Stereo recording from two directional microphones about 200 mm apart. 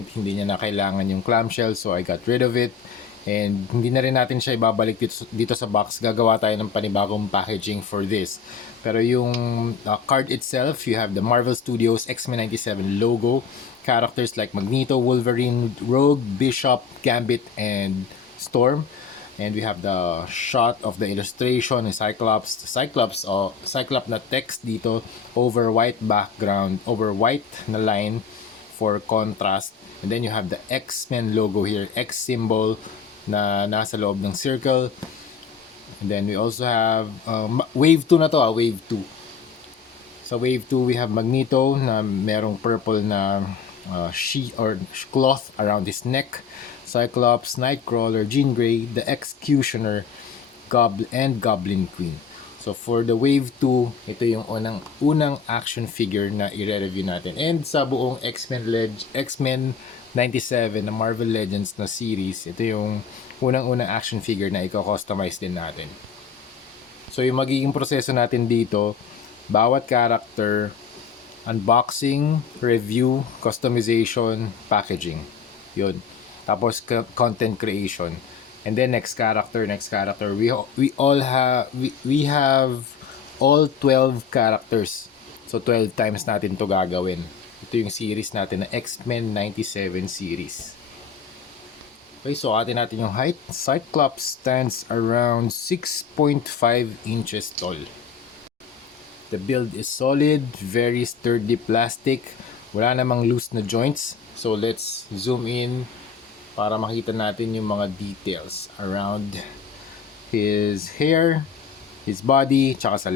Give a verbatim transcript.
hindi niya na kailangan yung clamshell, so I got rid of it. And hindi na rin natin siya ibabalik dito, dito sa box. Gagawa tayo ng panibagong packaging for this. Pero yung uh, card itself, you have the Marvel Studios X-Men ninety-seven logo, characters like Magneto, Wolverine, Rogue, Bishop, Gambit, and Storm. And we have the shot of the illustration in Cyclops. Cyclops, oh, Cyclops na text dito over white background, over white na line for contrast. And then you have the X-Men logo here, X symbol na nasa loob ng circle. And then we also have um, wave two na to, ah, wave two. Sa wave two we have Magneto na merong purple na uh, sheet or cloth around his neck. Cyclops, Nightcrawler, Jean Grey, the Executioner, Goblin, and Goblin Queen. So for the wave two, ito yung unang unang action figure na i-review natin. And sa buong X-Men Leg- X-Men ninety-seven na Marvel Legends na series, ito yung unang-unang action figure na i-customize din natin. So yung magiging proseso natin dito, bawat character, unboxing, review, customization, packaging. Yun. Tapos content creation. And then next character, next character. We we all have we, we have all twelve characters. So twelve times natin to gagawin. Ito yung series natin na X-Men ninety-seven series. Okay, so atin natin yung height. Cyclops stands around six point five inches tall. The build is solid, very sturdy plastic. Wala namang loose na joints. So let's zoom in para makita natin yung mga details around his hair, his body, tsaka sa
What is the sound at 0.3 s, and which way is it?
Speech, 30° left (ahead or behind).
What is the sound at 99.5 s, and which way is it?
Speech, 30° left (ahead or behind).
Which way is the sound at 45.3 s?
45° left (ahead or behind).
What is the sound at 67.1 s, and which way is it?
Speech, 30° left (ahead or behind).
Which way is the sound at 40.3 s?
35° left (ahead or behind).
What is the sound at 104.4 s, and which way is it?
Speech, 30° left (ahead or behind).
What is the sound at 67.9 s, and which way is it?
Speech, 40° left (ahead or behind).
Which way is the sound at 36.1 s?
40° left (ahead or behind).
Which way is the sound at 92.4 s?
30° left (ahead or behind).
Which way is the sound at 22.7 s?
35° left (ahead or behind).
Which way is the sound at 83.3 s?
50° left (ahead or behind).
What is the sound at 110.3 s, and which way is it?
Speech, 45° left (ahead or behind).